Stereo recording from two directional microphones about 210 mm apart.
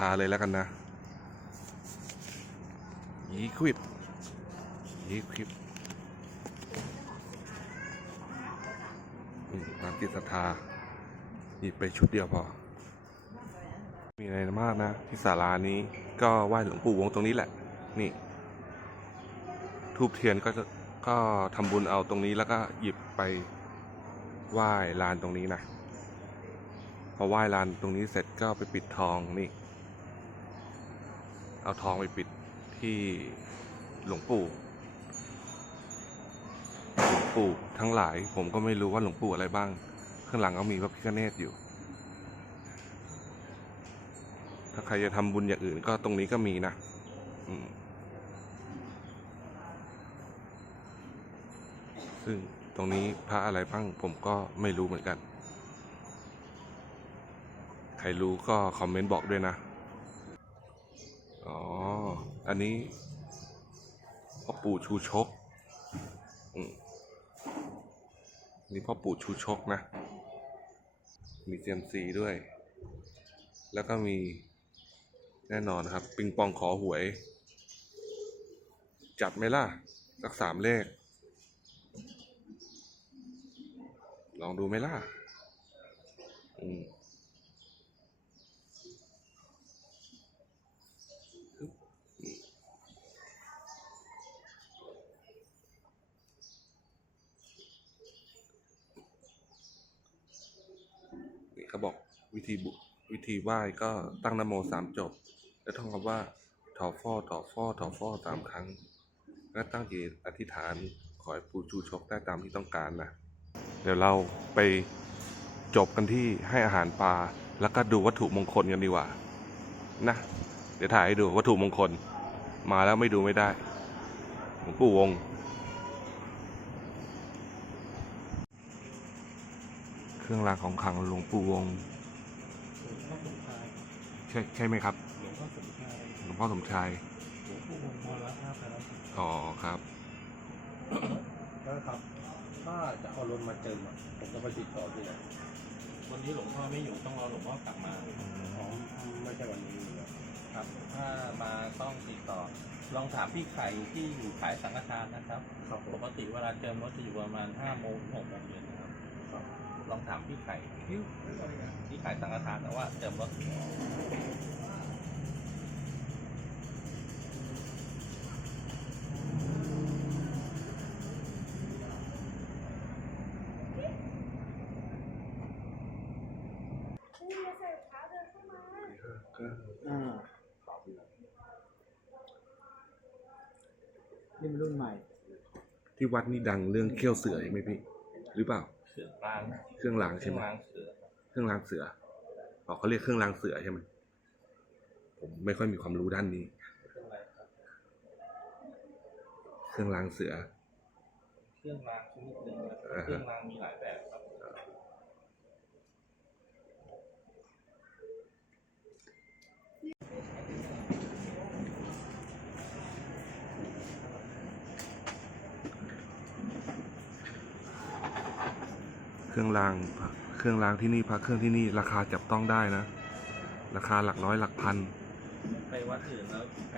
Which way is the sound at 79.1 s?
5° left (ahead or behind).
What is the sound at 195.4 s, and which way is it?
Speech, 10° left (ahead or behind).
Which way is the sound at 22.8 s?
5° left (ahead or behind).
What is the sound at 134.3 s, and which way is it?
A man's voice, centre (ahead or behind).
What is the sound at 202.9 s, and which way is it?
Speech, centre (ahead or behind).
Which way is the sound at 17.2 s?
Centre (ahead or behind).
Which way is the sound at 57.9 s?
5° left (ahead or behind).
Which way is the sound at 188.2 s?
Centre (ahead or behind).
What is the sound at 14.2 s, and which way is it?
A man's voice, 5° left (ahead or behind).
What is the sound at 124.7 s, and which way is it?
A man's voice, 5° left (ahead or behind).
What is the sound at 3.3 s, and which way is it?
A man's voice, 5° left (ahead or behind).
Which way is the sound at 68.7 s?
5° left (ahead or behind).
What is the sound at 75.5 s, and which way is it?
Speech, 5° left (ahead or behind).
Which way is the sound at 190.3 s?
10° right (ahead or behind).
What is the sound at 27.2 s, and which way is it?
Speech, 10° left (ahead or behind).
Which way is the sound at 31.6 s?
5° left (ahead or behind).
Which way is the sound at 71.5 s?
10° left (ahead or behind).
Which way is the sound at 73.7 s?
5° left (ahead or behind).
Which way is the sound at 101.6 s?
5° left (ahead or behind).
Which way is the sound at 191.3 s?
5° left (ahead or behind).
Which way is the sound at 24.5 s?
15° left (ahead or behind).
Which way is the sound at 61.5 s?
5° left (ahead or behind).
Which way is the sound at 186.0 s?
Centre (ahead or behind).